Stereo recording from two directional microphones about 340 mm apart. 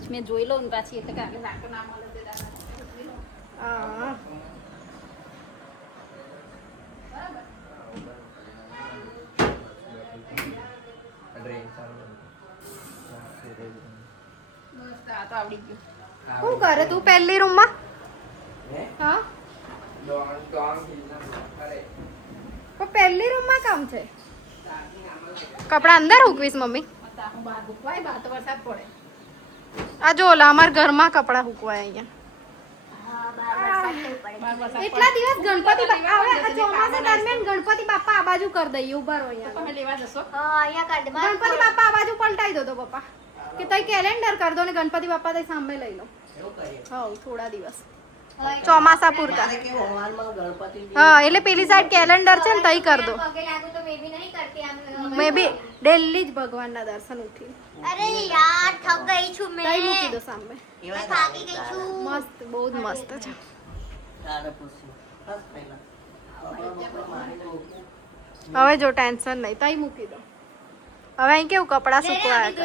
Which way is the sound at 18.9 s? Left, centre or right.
Centre.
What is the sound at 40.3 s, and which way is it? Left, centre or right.
A woman's voice, centre.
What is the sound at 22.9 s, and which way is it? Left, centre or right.
A child's voice, centre.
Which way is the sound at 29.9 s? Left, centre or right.
Centre.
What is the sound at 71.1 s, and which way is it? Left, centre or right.
A child's voice, centre.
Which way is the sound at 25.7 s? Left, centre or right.
Centre.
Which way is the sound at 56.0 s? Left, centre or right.
Centre.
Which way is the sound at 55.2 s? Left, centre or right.
Centre.